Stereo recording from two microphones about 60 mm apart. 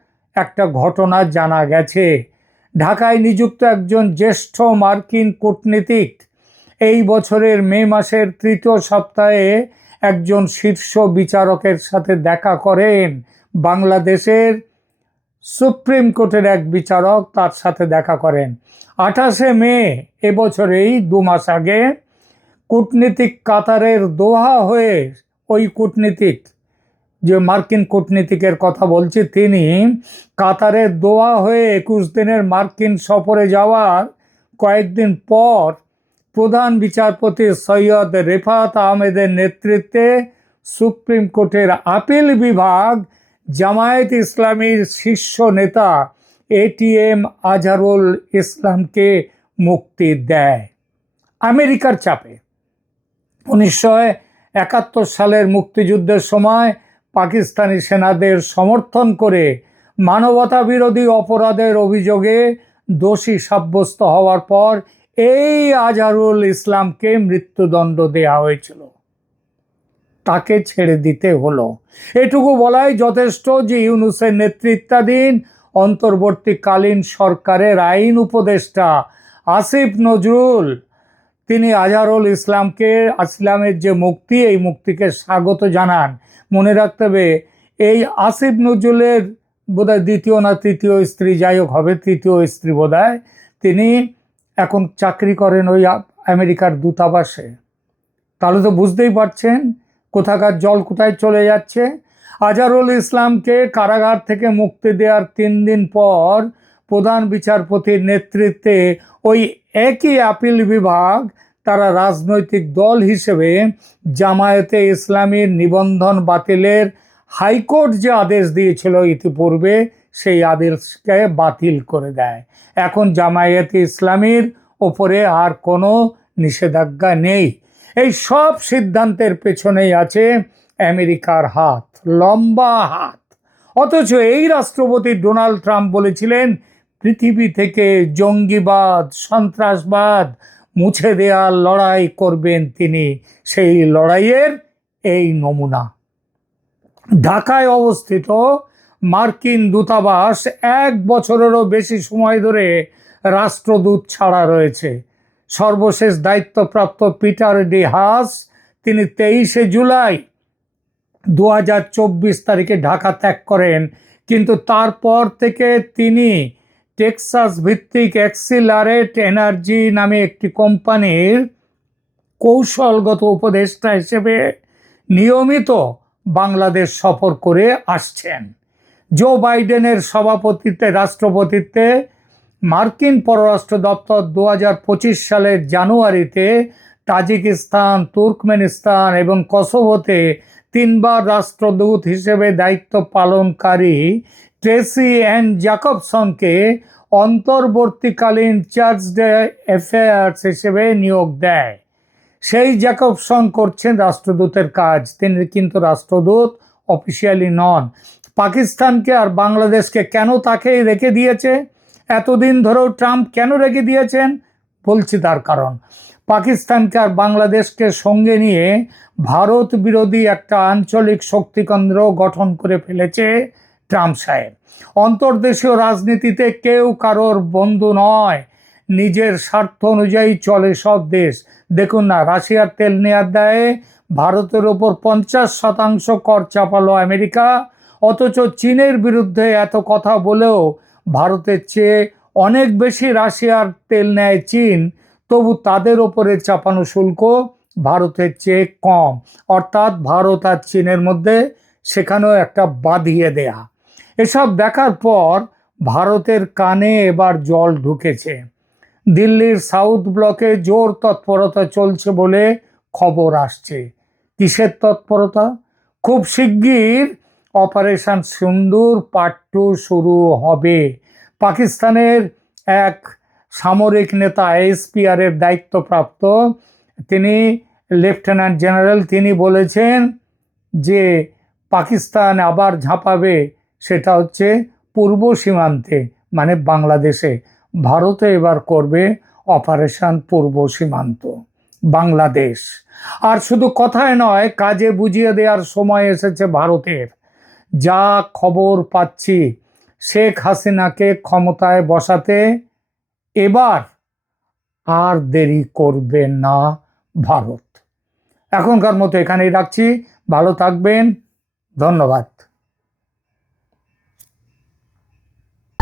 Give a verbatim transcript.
একটা ঘটনা জানা গেছে। ঢাকায় নিযুক্ত একজন জ্যেষ্ঠ মার্কিন কূটনীতিক এই বছরের মে মাসের তৃতীয় সপ্তাহে একজন শীর্ষ বিচারকের সাথে দেখা করেন। বাংলাদেশের সুপ্রিম কোর্টের এক বিচারক তার সাথে দেখা করেন। আঠাশে মে এবছরেই দু মাস আগে কূটনীতিক কাতারের দোহা হয়ে, ওই কূটনীতিক যে মার্কিন কূটনীতিকের কথা বলছি, তিনি কাতারের দোহা হয়ে একুশ দিনের মার্কিন সফরে যাওয়ার কয়েকদিন পর প্রধান বিচারপতি সৈয়দ রেফাত আহমেদের নেতৃত্বে সুপ্রিম কোর্টের আপিল বিভাগ জামায়াত ইসলামীর শীর্ষ নেতা এটিএম আজহারুল ইসলামকে মুক্তি দেয় আমেরিকার চাপে। উনিশশো একাত্তর সালের মুক্তিযুদ্ধের সময় পাকিস্তানি সেনাদের সমর্থন করে মানবতা বিরোধী অপরাধের অভিযোগে দোষী সাব্যস্ত হওয়ার পর এই আজহারুল ইসলামকে মৃত্যুদণ্ড দেওয়া হয়েছিল, তাকে ছেড়ে দিতে হলো। এটুকু বলাই যথেষ্ট যে ইউনূসের নেতৃত্বাধীন অন্তর্বর্তীকালীন সরকারের আইন উপদেষ্টা আসিফ নজরুল তিনি আজহারুল ইসলামকে ইসলামের যে মুক্তি, এই মুক্তিকে স্বাগত জানান। মনে রাখতে হবে, এই আসিফ নজরুলের বোধহয় দ্বিতীয় না তৃতীয় স্ত্রী, যাই হোক হবে তৃতীয় স্ত্রী বোধহয়, তিনি এখন চাকরি করেন ওই আমেরিকার দূতাবাসে। তাহলে তো বুঝতেই পারছেন কোথাকার জল কোথায় চলে যাচ্ছে। আজহারুল ইসলামকে কারাগার থেকে মুক্তি দেওয়ার তিন দিন পর প্রধান বিচারপতির নেতৃত্বে ওই একই আপিল বিভাগ তারা রাজনৈতিক দল হিসেবে জামায়াতে ইসলামীর নিবন্ধন বাতিলের হাইকোর্ট যে আদেশ দিয়েছিল ইতিপূর্বে, সেই আদেশকে বাতিল করে দেয়। এখন জামায়াতে ইসলামীর ওপরে আর কোনো নিষেধাজ্ঞা নেই। এই সব সিদ্ধান্তের পেছনেই আছে আমেরিকার হাত, লম্বা হাত। অথচ এই রাষ্ট্রপতি ডোনাল্ড ট্রাম্প বলেছিলেন পৃথিবী থেকে জঙ্গিবাদ, সন্ত্রাসবাদ মুছে দেওয়ার লড়াই করবেন তিনি। সেই লড়াইয়ের এই নমুনা। ঢাকায় অবস্থিত মার্কিন দূতাবাস এক বছরেরও বেশি সময় ধরে রাষ্ট্রদূত ছাড়া রয়েছে। সর্বশেষ দায়িত্বপ্রাপ্ত পিটার ডি হাস তিনি তেইশে জুলাই দু হাজার চব্বিশ তারিখে ঢাকা ত্যাগ করেন, কিন্তু তারপর থেকে তিনি টেক্সাস ভিত্তিক অ্যাক্সিলারেট এনার্জি নামে একটি কোম্পানির কৌশলগত উপদেষ্টা হিসেবে নিয়মিত বাংলাদেশ সফর করে আসছেন। জো বাইডেনের সভাপতিত্বে রাষ্ট্রপতিত্বে মার্কিন পররাষ্ট্র দপ্তর দু হাজার পঁচিশ সালের জানুয়ারিতে তাজিকিস্তান, তুর্কমেনিস্তান এবং কসোভোতে তিনবার রাষ্ট্রদূত হিসেবে দায়িত্ব পালনকারী ট্রেসি অ্যান জ্যাকবসনকে অন্তর্বর্তীকালীন চার্জ ডে অ্যাফেয়ার্স হিসেবে নিয়োগ দেয়। সেই জ্যাকবসন করছেন রাষ্ট্রদূতের কাজ, তিনি কিন্তু রাষ্ট্রদূত অফিসিয়ালি নন। পাকিস্তানকে আর বাংলাদেশকে কেন তাকে রেখে দিয়েছে? এতদিন ধরেও ট্রাম্প কেন রেখে দিয়েছেন? বলছি তার কারণ। পাকিস্তানকে আর বাংলাদেশকে সঙ্গে নিয়ে ভারত বিরোধী একটা আঞ্চলিক শক্তিকেন্দ্র গঠন করে ফেলেছে ট্রাম্প সাহেব। অন্তর্দেশীয় রাজনীতিতে কেউ কারোর বন্ধু নয়, নিজের স্বার্থ অনুযায়ী চলে সব দেশ। দেখুন না, রাশিয়ার তেল নেয়ার দায়ে ভারতের ওপর পঞ্চাশ শতাংশ কর চাপালো আমেরিকা, অথচ চীনের বিরুদ্ধে এত কথা বলেও ভারতের চেয়ে অনেক বেশি রাশিয়ার তেল নেয় চীন, তবু তাদের ওপরে চাপানো শুল্ক ভারতের চেয়ে কম। অর্থাৎ ভারত আর চীনের মধ্যে সেখানেও একটা বাঁধিয়ে দেয়া। এসব দেখার পর ভারতের কানে এবার জল ঢুকেছে। দিল্লির সাউথ ব্লকে জোর তৎপরতা চলছে বলে খবর আসছে। কিসের তৎপরতা? খুব শিগগির অপারেশন সিন্দুর পার্ট টু শুরু হবে। পাকিস্তানের এক সামরিক নেতা এসপিআরের দায়িত্বপ্রাপ্ত তিনি লেফটেন্যান্ট জেনারেল, তিনি বলেছেন যে পাকিস্তান আবার ঝাঁপাবে, সেটা হচ্ছে পূর্ব সীমান্তে, মানে বাংলাদেশে। ভারতে এবার করবে অপারেশন পূর্ব সীমান্ত বাংলাদেশ। আর শুধু কথায় নয়, কাজে বুঝিয়ে দেওয়ার সময় এসেছে ভারতের। যা খবর পাচ্ছি, শেখ হাসিনাকে ক্ষমতায় বসাতে এবার আর দেরি করবে না ভারত। এখনকার মতো এখানেই রাখছি, ভালো থাকবেন, ধন্যবাদ।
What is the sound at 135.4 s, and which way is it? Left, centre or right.
Speech, right.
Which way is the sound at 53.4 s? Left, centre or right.
Right.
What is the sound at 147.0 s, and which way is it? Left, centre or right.
Speech, right.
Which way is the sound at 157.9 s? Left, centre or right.
Right.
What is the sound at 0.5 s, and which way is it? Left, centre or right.
Speech, right.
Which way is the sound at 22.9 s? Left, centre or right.
Right.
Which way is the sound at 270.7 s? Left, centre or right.
Right.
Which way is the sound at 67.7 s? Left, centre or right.
Right.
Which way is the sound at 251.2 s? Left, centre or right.
Right.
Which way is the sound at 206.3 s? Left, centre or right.
Right.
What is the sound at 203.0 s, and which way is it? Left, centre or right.
Speech, right.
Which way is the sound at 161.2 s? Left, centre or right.
Right.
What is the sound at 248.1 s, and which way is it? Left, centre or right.
Speech, right.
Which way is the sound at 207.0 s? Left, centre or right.
Right.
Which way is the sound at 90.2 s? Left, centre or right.
Right.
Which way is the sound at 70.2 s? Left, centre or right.
Right.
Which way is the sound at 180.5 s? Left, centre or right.
Right.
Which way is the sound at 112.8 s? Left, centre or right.
Right.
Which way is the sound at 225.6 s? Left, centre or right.
Right.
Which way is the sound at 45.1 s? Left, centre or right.
Right.